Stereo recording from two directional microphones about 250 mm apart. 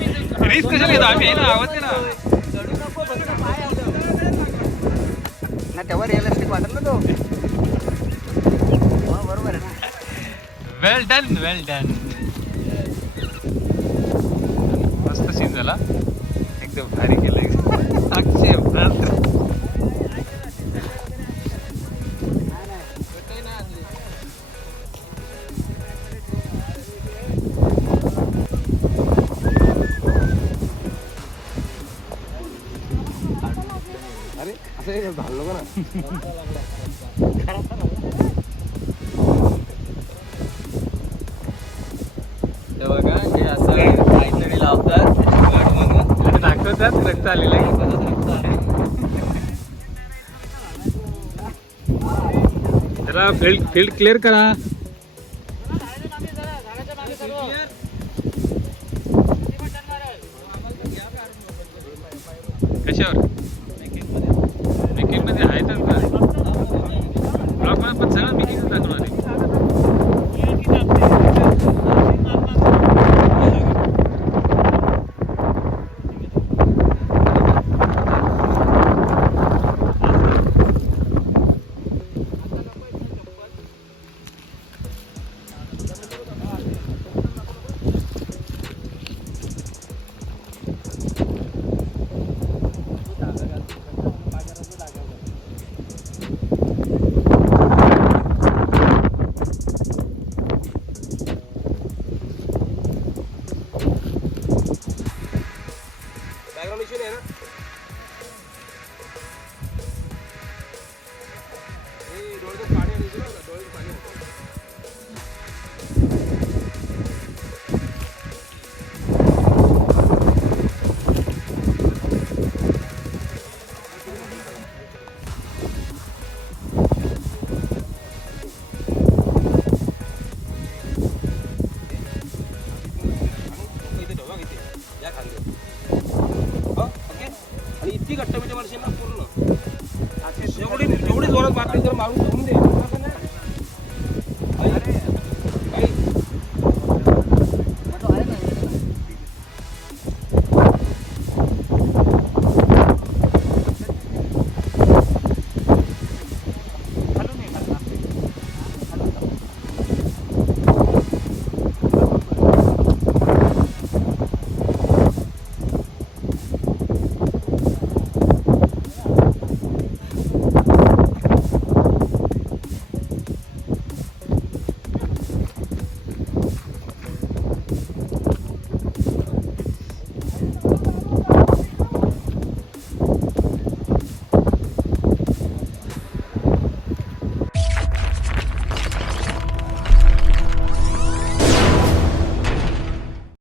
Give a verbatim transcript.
risk कशाला घेतो आम्ही आहे ना आवाज आहे ना ना तेव्हा रिअलिस्टिक वाटत ना तो बरोबर आहे ना वेल डन वेल डन मस्त सीन झाला एकदम भारी केलं अक्षय भालो का ना ते बघा हे असं काहीतरी लावतात म्हणून दाखवतात रक्त आलेलं आहे जरा फील्ड फील्ड क्लिअर करा कशावर मध्ये आहे तर ब्लॉग मध्ये पण सगळं मेकिंग दाखवणार आहे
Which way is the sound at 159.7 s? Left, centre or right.
Centre.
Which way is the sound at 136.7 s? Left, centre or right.
Centre.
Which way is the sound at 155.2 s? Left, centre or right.
Right.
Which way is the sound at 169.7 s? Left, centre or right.
Centre.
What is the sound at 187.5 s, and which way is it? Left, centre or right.
Music, centre.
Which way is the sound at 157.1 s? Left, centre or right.
Centre.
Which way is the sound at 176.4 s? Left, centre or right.
Right.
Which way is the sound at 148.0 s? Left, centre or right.
Centre.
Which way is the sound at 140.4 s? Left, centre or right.
Centre.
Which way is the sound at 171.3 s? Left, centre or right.
Centre.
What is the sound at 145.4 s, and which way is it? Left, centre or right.
Vehicle, centre.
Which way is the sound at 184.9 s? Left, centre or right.
Centre.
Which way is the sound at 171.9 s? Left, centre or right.
Centre.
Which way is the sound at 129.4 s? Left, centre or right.
Centre.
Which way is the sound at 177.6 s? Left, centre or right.
Centre.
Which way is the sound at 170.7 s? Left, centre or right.
Right.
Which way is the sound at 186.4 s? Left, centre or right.
Centre.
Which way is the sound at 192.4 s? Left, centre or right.
Centre.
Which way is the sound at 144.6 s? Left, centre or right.
Centre.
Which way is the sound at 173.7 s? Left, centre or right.
Centre.